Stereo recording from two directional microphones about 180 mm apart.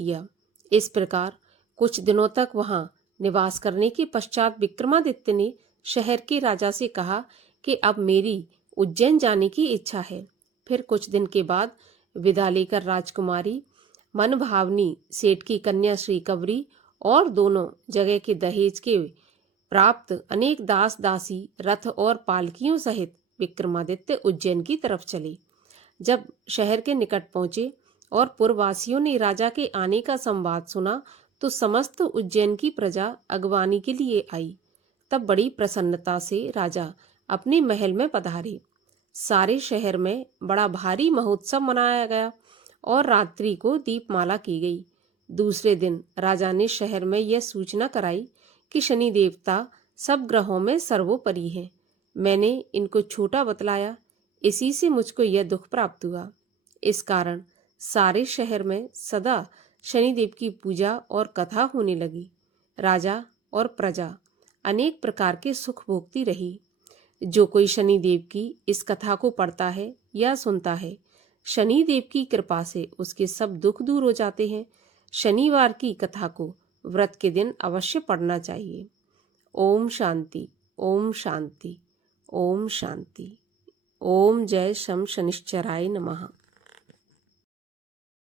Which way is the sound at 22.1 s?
35° right (ahead or behind).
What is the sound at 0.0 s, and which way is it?
Speech, 35° right (ahead or behind).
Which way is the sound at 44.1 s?
35° right (ahead or behind).